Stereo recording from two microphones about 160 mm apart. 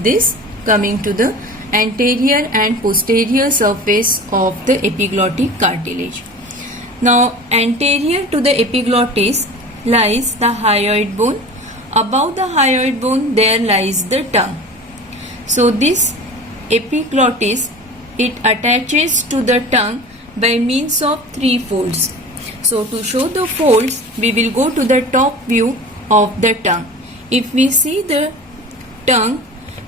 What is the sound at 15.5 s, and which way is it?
A woman's voice, 45° right (ahead or behind).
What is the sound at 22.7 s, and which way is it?
A woman's voice, 30° right (ahead or behind).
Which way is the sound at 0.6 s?
60° right (ahead or behind).